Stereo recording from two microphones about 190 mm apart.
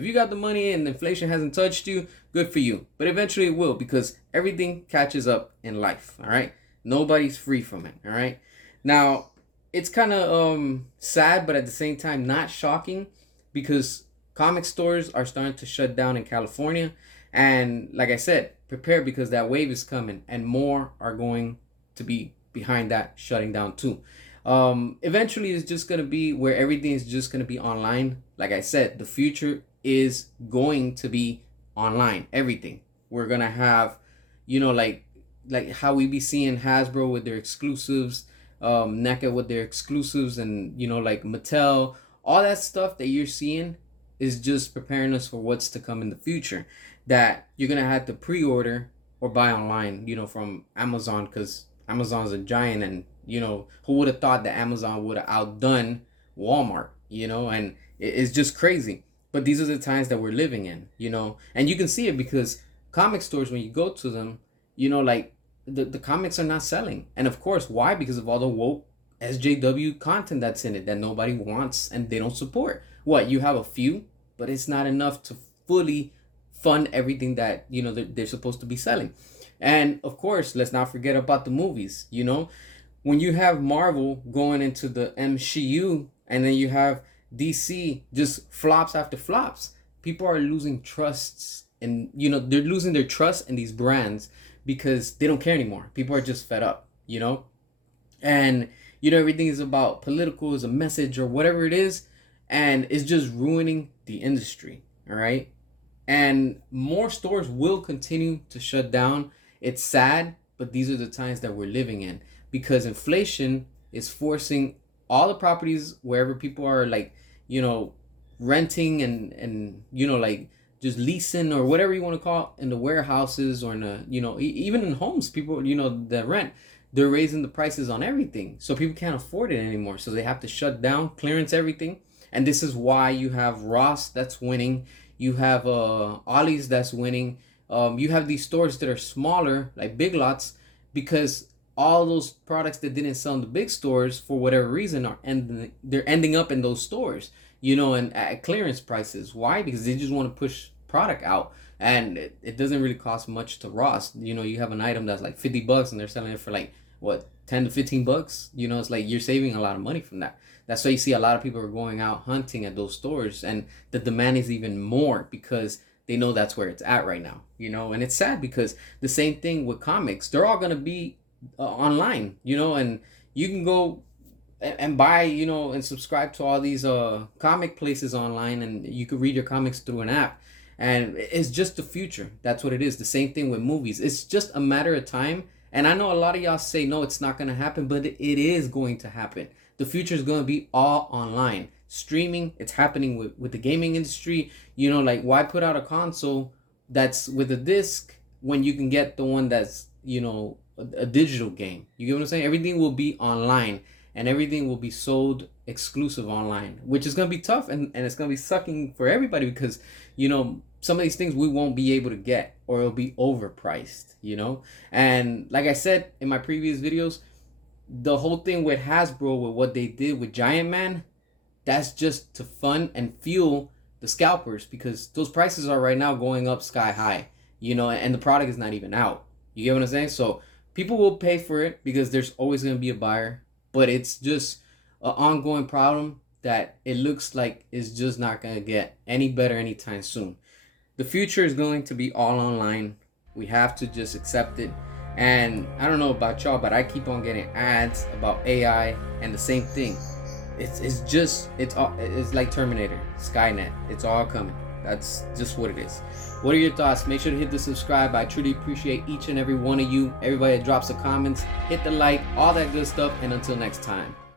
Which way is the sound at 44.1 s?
35° left (ahead or behind).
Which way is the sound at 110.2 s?
35° left (ahead or behind).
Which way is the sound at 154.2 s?
40° left (ahead or behind).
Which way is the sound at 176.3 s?
35° left (ahead or behind).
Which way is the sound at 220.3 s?
35° left (ahead or behind).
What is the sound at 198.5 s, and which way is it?
Speech, 35° left (ahead or behind).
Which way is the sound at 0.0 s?
40° left (ahead or behind).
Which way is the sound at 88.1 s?
40° left (ahead or behind).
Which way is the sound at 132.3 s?
35° left (ahead or behind).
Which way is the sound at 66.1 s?
40° left (ahead or behind).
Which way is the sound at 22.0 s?
40° left (ahead or behind).